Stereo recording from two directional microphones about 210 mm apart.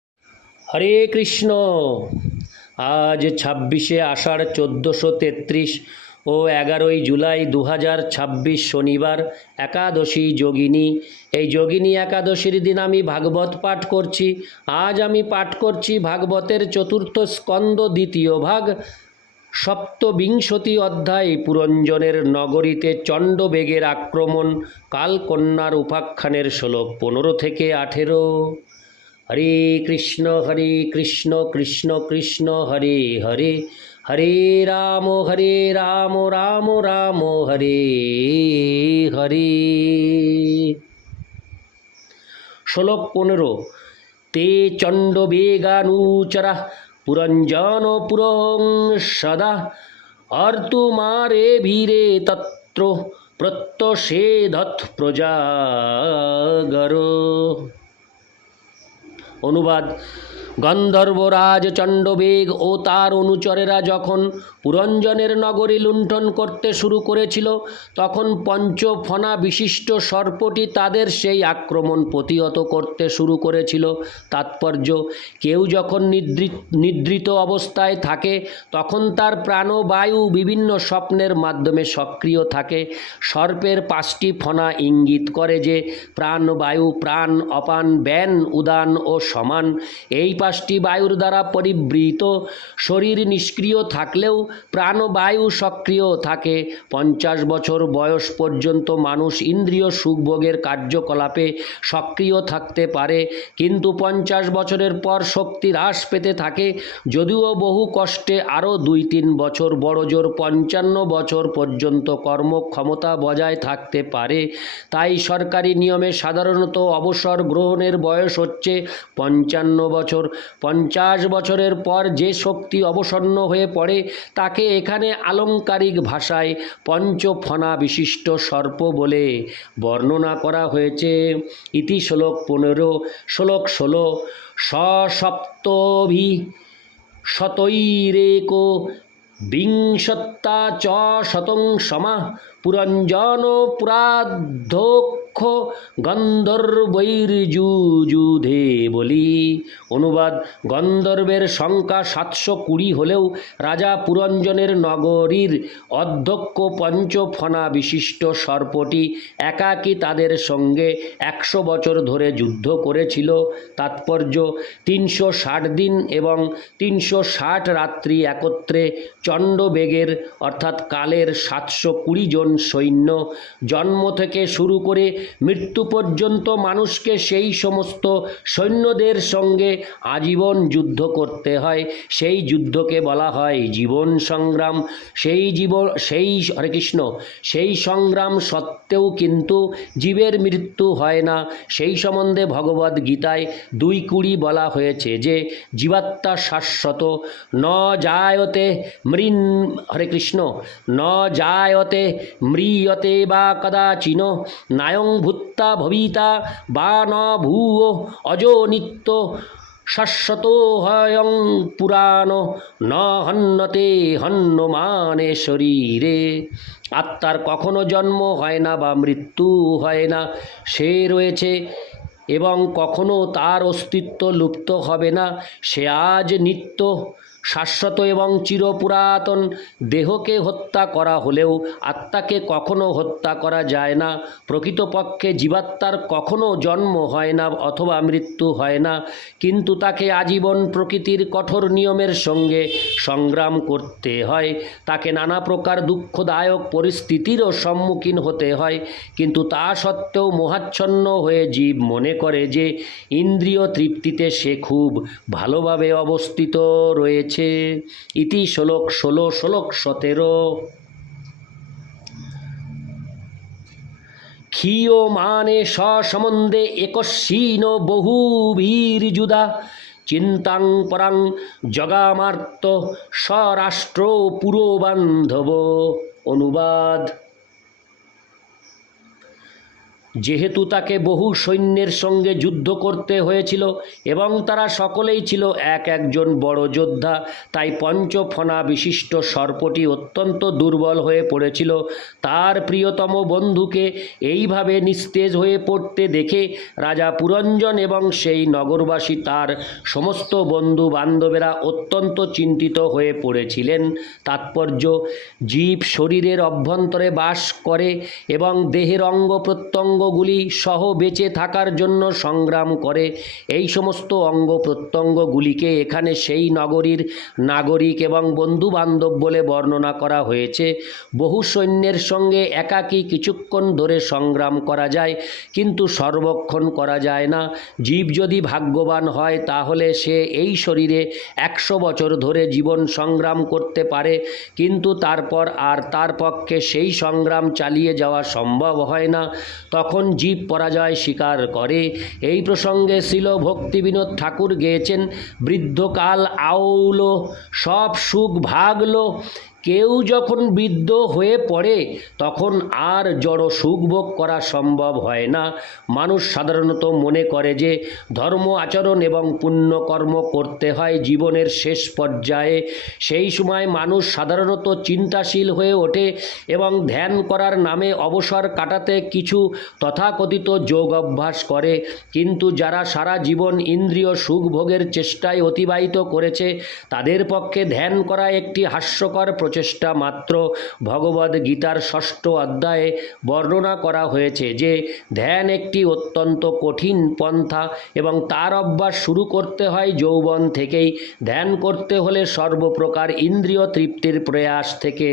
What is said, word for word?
হরে কৃষ্ণ। আজ ছাব্বিশে আষাঢ় চোদ্দোশো তেত্রিশ ও এগারোই জুলাই দু হাজার ছাব্বিশ শনিবার একাদশী যোগিনী। এই যোগিনী একাদশীর দিন আমি ভাগবত পাঠ করছি। আজ আমি পাঠ করছি ভাগবতের চতুর্থ স্কন্দ দ্বিতীয় ভাগ সপ্তবিংশতি অধ্যায় পুরঞ্জনের নগরীতে চণ্ডবেগের আক্রমণ, কালকন্যার উপাখ্যানের শ্লোক পনেরো থেকে আঠেরো। হরে কৃষ্ণ হরে কৃষ্ণ কৃষ্ণ কৃষ্ণ হরে হরে, হরে রাম হরে রাম রাম রাম হরে হরে। শ্লোক পনেরো। তে চণ্ডবেগানুচরা পুরঞ্জন পুরং সদা অর্তুমারে ভীরে তত্র প্রত্যষেধৎ প্রজাগর। অনুবাদ। গন্ধর্বরাজ চণ্ডবেগ ও তার অনুচরেরা যখন পুরঞ্জনের নগরী লুণ্ঠন করতে শুরু করেছিল, তখন পঞ্চফণা বিশিষ্ট সর্পটি তাদের সেই আক্রমণ প্রতিহত করতে শুরু করেছিল। তাৎপর্য: কেউ যখন নিদ্রিত অবস্থায় থাকে তখন তার প্রাণবায়ু বিভিন্ন স্বপ্নের মাধ্যমে সক্রিয় থাকে। সর্পের পাঁচটি ফণা ইঙ্গিত করে যে প্রাণবায়ু প্রাণ, অপান, ব্যান, উদান ও সমান। এই পাঁচটি বায়ুর দ্বারা পরিবৃত শরীর নিষ্ক্রিয় থাকলেও প্রাণবায়ু সক্রিয় থাকে। পঞ্চাশ বছর বয়স পর্যন্ত মানুষ ইন্দ্রিয় সুখভোগের কার্যকলাপে সক্রিয় থাকতে পারে, কিন্তু পঞ্চাশ বছরের পর শক্তি হ্রাস পেতে থাকে। যদিও বহু কষ্টে আরও দুই তিন বছর বড়জোর পঞ্চান্ন বছর পর্যন্ত কর্মক্ষমতা বজায় থাকতে পারে। তাই সরকারি নিয়মে সাধারণত অবসর গ্রহণের বয়স হচ্ছে পঞ্চান্ন বছর। পঞ্চাশ বছরের পর যে শক্তি অবসন্ন হয়ে পড়ে তাকে এখানে আলংকারিক ভাষায় পঞ্চফণা বিশিষ্ট সর্প বলে বর্ণনা করা হয়েছে। ইতি শ্লোক পনেরো। শ্লোক ষোলো। সসপ্তভি শতৈরেক বিংশত্তা চ শতং সমা পুরঞ্জন পুরাধ্যক্ষ গন্ধর্বৈর্যুযুধে বলি। অনুবাদ। গন্ধর্বের সংখ্যা সাতশো কুড়ি হলেও রাজা পুরঞ্জনের নগরীর অধ্যক্ষ পঞ্চফণা বিশিষ্ট সর্পটি একাকী তাদের সঙ্গে একশো বছর ধরে যুদ্ধ করেছিল। তাৎপর্য: তিনশো ষাট দিন এবং তিনশো ষাট রাত্রি একত্রে চণ্ডবেগের অর্থাৎ কালের সাতশো কুড়ি জন সৈন্য জন্ম থেকে শুরু করে মৃত্যু পর্যন্ত মানুষকে সেই সমস্ত সৈন্যদের সঙ্গে আজীবন যুদ্ধ করতে হয়। সেই যুদ্ধকে বলা হয় জীবন সংগ্রাম। সেই জীবন সেই হরে কৃষ্ণ সেই সংগ্রাম সত্ত্বেও কিন্তু জীবের মৃত্যু হয় না। সেই সম্বন্ধে ভগবদ্ গীতায় দুই কুড়ি বলা হয়েছে যে জীবাত্মা শাশ্বত। ন জায়তে মৃন হরে কৃষ্ণ ন জায়তে ম্রিয়তে বা কদাচিন নায়ং ভূত্তা ভবিতা বা ন ভূয় অজো নিত্য শাশ্বতো হয়ং পুরাণ ন হন্যতে হন্যমানে শরীরে। আত্মার কখনো জন্ম হয় না বা মৃত্যু হয় না, সে রয়েছে এবং কখনো তার অস্তিত্ব লুপ্ত হবে না। সে আজ নিত্য, শাশ্বত এবং চিরপুরাতন। দেহকে হত্যা করা হলেও আত্মাকে কখনো হত্যা করা যায় না। প্রকৃতপক্ষে জীবাত্মার কখনো জন্ম হয় না অথবা মৃত্যু হয় না, কিন্তু তাকে আজীবন প্রকৃতির কঠোর নিয়মের সঙ্গে সংগ্রাম করতে হয়। তাকে নানা প্রকার দুঃখদায়ক পরিস্থিতিরও সম্মুখীন হতে হয়, কিন্তু তা সত্ত্বেও মোহাচ্ছন্ন হয়ে জীব মনে করে যে ইন্দ্রিয় তৃপ্তিতে সে খুব ভালোভাবে অবস্থিত রয়েছে। ইতি শ্লোক ষোলো, শ্লোক সতেরো। ক্ষীয় মানে সম্বন্ধে একস্বীন বহুবীর্যুদা চিন্তাং পরাং জগামার্ত স্বরাষ্ট্র পুরবান্ধব। অনুবাদ: যেহেতু তাকে বহু সৈন্যের সঙ্গে যুদ্ধ করতে হয়েছিল এবং তারা সকলেই ছিল এক একজন বড় যোদ্ধা, তাই পঞ্চফণা বিশিষ্ট সর্পটি অত্যন্ত দুর্বল হয়ে পড়েছিল। তার প্রিয়তম বন্ধুকে এইভাবে নিস্তেজ হয়ে পড়তে দেখে রাজা পুরঞ্জন এবং সেই নগরবাসী তার সমস্ত বন্ধু বান্ধবেরা অত্যন্ত চিন্তিত হয়ে পড়েছিলেন। তাৎপর্য: জীব শরীরের অভ্যন্তরে বাস করে এবং দেহের অঙ্গ প্রত্যঙ্গ গুলি সহ বেঁচে থাকার জন্য সংগ্রাম করে। এই সমস্ত অঙ্গ প্রত্যঙ্গগুলিকে এখানে সেই নগরীর নাগরিক এবং বন্ধু বান্ধব বলে বর্ণনা করা হয়েছে। বহু সৈন্যের সঙ্গে একাকী কিছুক্ষণ ধরে সংগ্রাম করা যায়, কিন্তু সর্বক্ষণ করা যায় না। জীব যদি ভাগ্যবান হয় তাহলে সে এই শরীরে একশো বছর ধরে জীবন সংগ্রাম করতে পারে, কিন্তু তারপর আর তার পক্ষে সেই সংগ্রাম চালিয়ে যাওয়া সম্ভব হয় না। তখন জীব পরাজয় স্বীকার করে। এই প্রসঙ্গে শ্রীল ভক্তিবিনোদ ঠাকুর গেয়েছেন: বৃদ্ধকাল আউলো, সব সুখ ভাগলো। কেউ যখন বৃদ্ধ হয়ে পড়ে তখন আর জড় সুখ ভোগ করা সম্ভব হয় না। মানুষ সাধারণত মনে করে যে ধর্ম আচরণ এবং পুণ্যকর্ম করতে হয় জীবনের শেষ পর্যায়ে। সেই সময় মানুষ সাধারণত চিন্তাশীল হয়ে ওঠে এবং ধ্যান করার নামে অবসর কাটাতে কিছু তথাকথিত যোগ অভ্যাস করে। কিন্তু যারা সারা জীবন ইন্দ্রিয় সুখ ভোগের চেষ্টায় অতিবাহিত করেছে তাদের পক্ষে ধ্যান করা একটি হাস্যকর চেষ্টা মাত্র। ভগবদ গীতার ষষ্ঠ অধ্যায়ে বর্ণনা করা হয়েছে যে ধ্যান একটি অত্যন্ত কঠিন পন্থা এবং তার অভ্যাস শুরু করতে হয় যৌবন থেকেই। ধ্যান করতে হলে সর্বপ্রকার ইন্দ্রিয় তৃপ্তির প্রয়াস থেকে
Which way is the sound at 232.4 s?
50° left (ahead or behind).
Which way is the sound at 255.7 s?
55° left (ahead or behind).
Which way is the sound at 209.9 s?
50° left (ahead or behind).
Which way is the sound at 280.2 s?
55° left (ahead or behind).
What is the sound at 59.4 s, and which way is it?
Mantra, 50° left (ahead or behind).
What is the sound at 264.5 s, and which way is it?
Speech, 55° left (ahead or behind).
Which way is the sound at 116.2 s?
50° left (ahead or behind).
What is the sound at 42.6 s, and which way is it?
Music, 45° left (ahead or behind).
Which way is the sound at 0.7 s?
35° left (ahead or behind).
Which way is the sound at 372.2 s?
50° left (ahead or behind).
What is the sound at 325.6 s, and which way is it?
A man's voice, 50° left (ahead or behind).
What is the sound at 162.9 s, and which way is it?
A man's voice, 50° left (ahead or behind).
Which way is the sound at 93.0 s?
50° left (ahead or behind).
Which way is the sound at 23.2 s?
45° left (ahead or behind).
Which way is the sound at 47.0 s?
50° left (ahead or behind).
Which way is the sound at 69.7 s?
45° left (ahead or behind).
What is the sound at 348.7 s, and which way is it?
A man's voice, 50° left (ahead or behind).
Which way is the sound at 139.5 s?
50° left (ahead or behind).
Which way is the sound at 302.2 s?
55° left (ahead or behind).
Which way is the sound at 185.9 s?
50° left (ahead or behind).